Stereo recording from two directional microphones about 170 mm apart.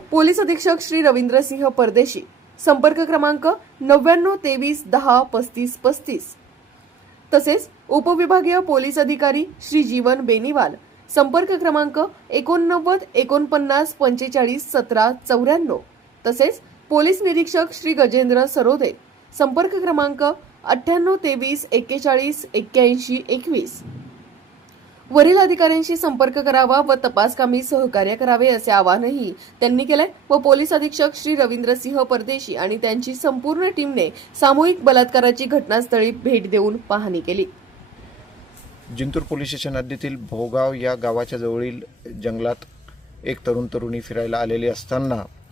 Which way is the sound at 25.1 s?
20° right (ahead or behind).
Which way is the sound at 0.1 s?
15° right (ahead or behind).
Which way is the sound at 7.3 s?
15° right (ahead or behind).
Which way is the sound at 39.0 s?
Centre (ahead or behind).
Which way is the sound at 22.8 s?
20° right (ahead or behind).